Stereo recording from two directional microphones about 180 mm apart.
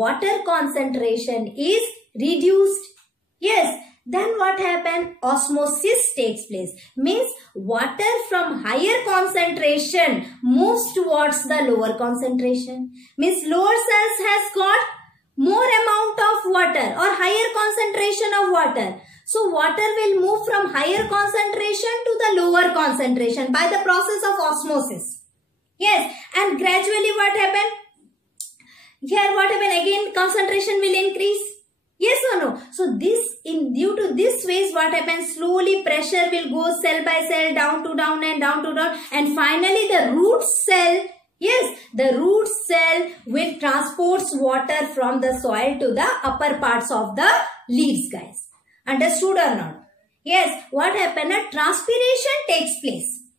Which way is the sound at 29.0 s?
Centre (ahead or behind).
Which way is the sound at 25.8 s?
5° left (ahead or behind).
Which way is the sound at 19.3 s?
5° left (ahead or behind).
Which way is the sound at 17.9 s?
5° left (ahead or behind).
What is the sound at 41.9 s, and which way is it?
Female singing, centre (ahead or behind).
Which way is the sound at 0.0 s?
5° left (ahead or behind).